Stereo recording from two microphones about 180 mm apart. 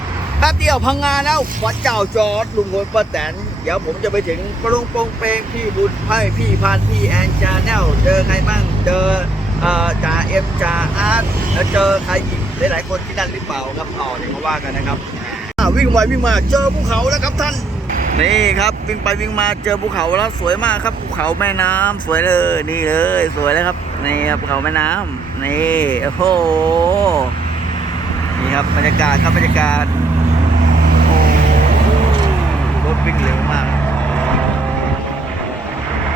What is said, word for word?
แป๊บเดียวพังงาแล้วพระเจ้าจอร์จลุงพลป้าแตนเดี๋ยวผมจะไปถึงปรุงปงเปงพี่บุญไพ่พี่พันพี่แอนชาแนลเจอใครบ้างเจอเอ่อจ่าเอ็มจ่าอาร์ตแล้วเจอใครอีกหลายๆคนที่นั่นหรือเปล่าครับอ๋อนี่เขาว่ากันนะครับวิ่งไปวิ่งมาเจอภูเขาแล้วครับท่านนี่ครับวิ่งไปวิ่งมาเจอภูเขาแล้วสวยมากครับภูเขาแม่น้ำสวยเลยนี่เลยสวยแล้วครับนี่ครับภูเขาแม่น้ำนี่โอ้โหนี่ครับบรรยากาศครับบรรยากาศโอ้รถวิ่งเร็วมาก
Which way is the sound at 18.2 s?
Centre (ahead or behind).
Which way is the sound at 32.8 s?
10° left (ahead or behind).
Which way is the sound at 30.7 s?
50° right (ahead or behind).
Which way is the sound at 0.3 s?
Centre (ahead or behind).